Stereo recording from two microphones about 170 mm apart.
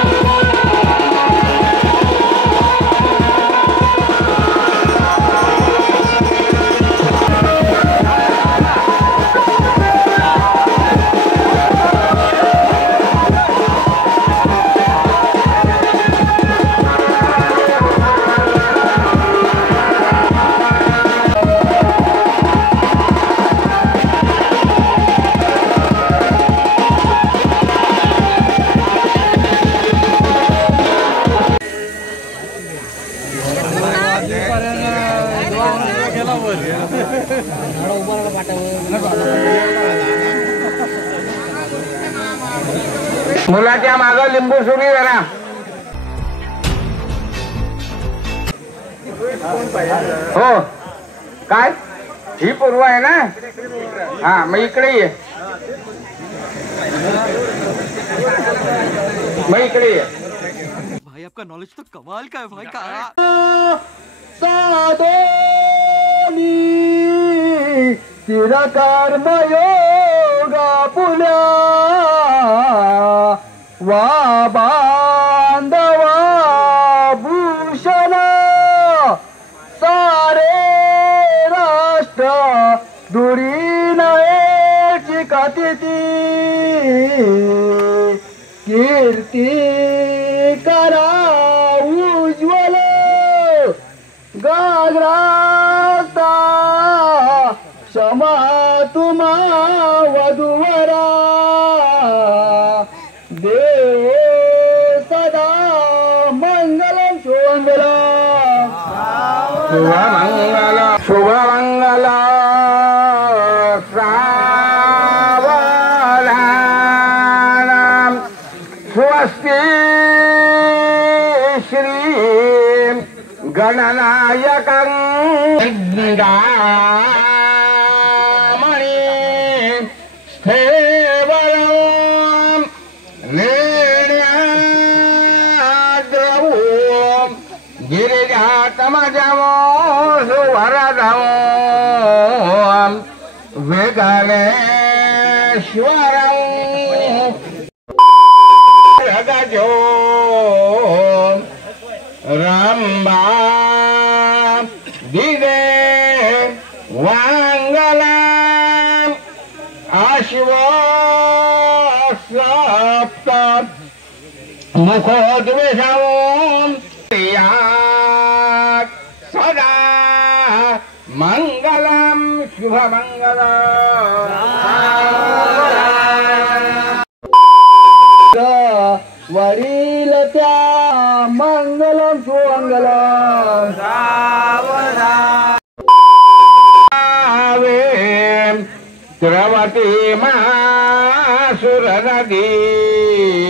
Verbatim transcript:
मुलाच्या मागं लिंबू सुरी जरा हो काय ही पूर्व आहे ना हा मग इकडे ये मग इकडे ये भाई आपका नॉलेज तो कमाल का है भाई का साधोनी चिरकार मयोगा पुल्या वा बांधवा भूषण सारे राष्ट्र दुरी नये चिकाती कीर्ती करा उज्ज्वल गाग्रास्ता क्षमा तुम्हा वधुवरा देव सदा मंगलम शुभमंगला शुभमंगला शुभमंगला सावधानम स्वस्ति श्री गणनायकं वेगणेश्वरं जगजो रंबा दिदे वांगला अश्वसप्त मुखोद्विषं सदा मंगलम शुभमंगलम वरील त्या मंगलम शुभमंगलम द्रवती महासुर नदी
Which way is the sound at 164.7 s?
40° right (ahead or behind).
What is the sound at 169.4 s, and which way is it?
Sheep, 45° right (ahead or behind).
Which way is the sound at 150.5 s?
40° right (ahead or behind).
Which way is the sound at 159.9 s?
40° right (ahead or behind).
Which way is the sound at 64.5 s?
30° right (ahead or behind).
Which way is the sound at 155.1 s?
40° right (ahead or behind).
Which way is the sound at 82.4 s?
10° right (ahead or behind).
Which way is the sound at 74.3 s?
5° right (ahead or behind).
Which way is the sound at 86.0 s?
20° right (ahead or behind).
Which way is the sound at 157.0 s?
40° right (ahead or behind).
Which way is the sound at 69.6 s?
10° right (ahead or behind).